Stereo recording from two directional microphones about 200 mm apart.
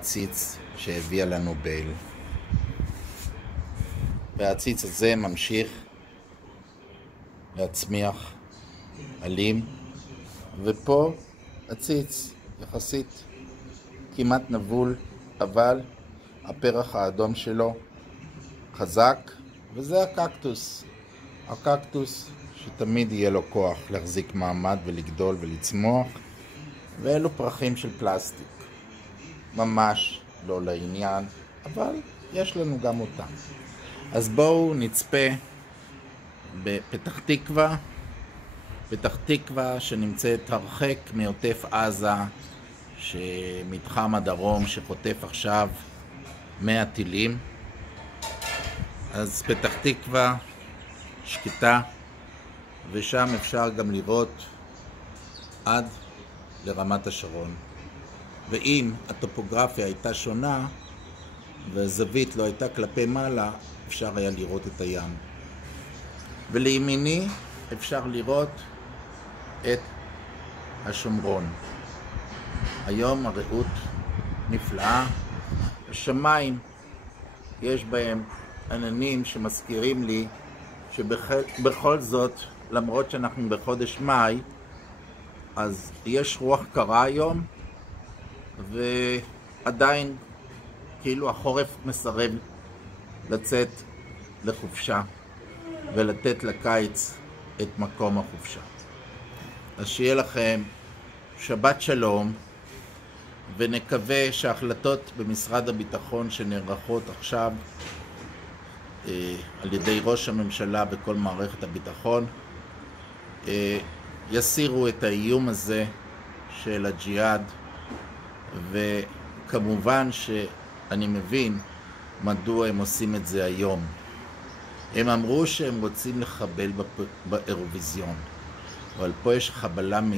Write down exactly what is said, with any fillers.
ציץ שהביאה לנו בייל. והציץ הזה ממשיך להצמיח עלים, ופה הציץ יחסית כמעט נבול, אבל הפרח האדום שלו חזק, וזה הקקטוס. הקקטוס שתמיד יהיה לו כוח להחזיק מעמד ולגדול ולצמוח, ואלו פרחים של פלסטיק. ממש לא לעניין, אבל יש לנו גם אותם. אז בואו נצפה בפתח תקווה, פתח תקווה שנמצאת הרחק מעוטף עזה, שמתחם הדרום שחוטף עכשיו מאה טילים. אז פתח תקווה שקטה, ושם אפשר גם לראות עד לרמת השרון. ואם הטופוגרפיה הייתה שונה והזווית לא הייתה כלפי מעלה, אפשר היה לראות את הים. ולימיני אפשר לראות את השומרון. היום הראות נפלאה. השמיים יש בהם עננים שמזכירים לי שבכל זאת, למרות שאנחנו בחודש מאי, אז יש רוח קרה היום, ועדיין כאילו החורף מסרב לצאת לחופשה ולתת לקיץ את מקום החופשה. אז שיהיה לכם שבת שלום, ונקווה שההחלטות במשרד הביטחון שנערכות עכשיו אה, על ידי ראש הממשלה וכל מערכת הביטחון אה, יסירו את האיום הזה של הג'יהאד. וכמובן שאני מבין מדוע הם עושים את זה היום. הם אמרו שהם רוצים לחבל באירוויזיון, אבל פה יש חבלה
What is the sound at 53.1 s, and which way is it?
Speech, 15° left (ahead or behind).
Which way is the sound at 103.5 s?
Centre (ahead or behind).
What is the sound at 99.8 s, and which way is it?
Speech, centre (ahead or behind).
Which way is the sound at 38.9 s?
5° right (ahead or behind).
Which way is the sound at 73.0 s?
Centre (ahead or behind).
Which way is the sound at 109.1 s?
Centre (ahead or behind).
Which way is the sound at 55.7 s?
30° left (ahead or behind).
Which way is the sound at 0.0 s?
Centre (ahead or behind).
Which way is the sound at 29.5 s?
5° right (ahead or behind).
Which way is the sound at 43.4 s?
5° right (ahead or behind).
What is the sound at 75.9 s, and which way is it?
Speech, 5° left (ahead or behind).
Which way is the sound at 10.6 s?
Centre (ahead or behind).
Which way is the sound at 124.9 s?
Centre (ahead or behind).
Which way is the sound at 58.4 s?
30° left (ahead or behind).